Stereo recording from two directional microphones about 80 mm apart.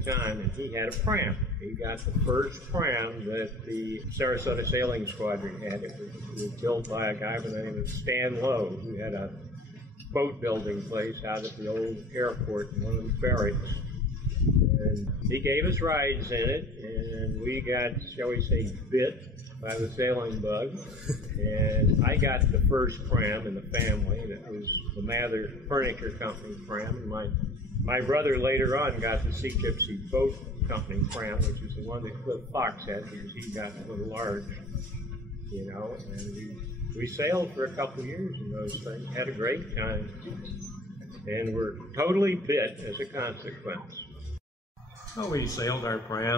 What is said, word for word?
time, and he had a pram. He got the first pram that the Sarasota Sailing Squadron had. It was, it was built by a guy by the name of Stan Lowe, who had a boat building place out at the old airport in one of the barracks. And he gave us rides in it, and we got, shall we say, bit by the sailing bug. And I got the first pram in the family. That was the Mather Furniture Company pram. And my My brother later on got the Sea Gypsy Boat Company pram, which is the one that Cliff Fox had because he got a little large, you know. And we, we sailed for a couple of years in those things, had a great time, and were totally bit as a consequence. So we sailed our pram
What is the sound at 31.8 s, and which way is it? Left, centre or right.
A man's voice, right.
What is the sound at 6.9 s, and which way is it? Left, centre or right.
A man's voice, right.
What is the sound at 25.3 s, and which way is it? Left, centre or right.
A man's voice, right.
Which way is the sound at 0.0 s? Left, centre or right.
Right.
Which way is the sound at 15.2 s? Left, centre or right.
Right.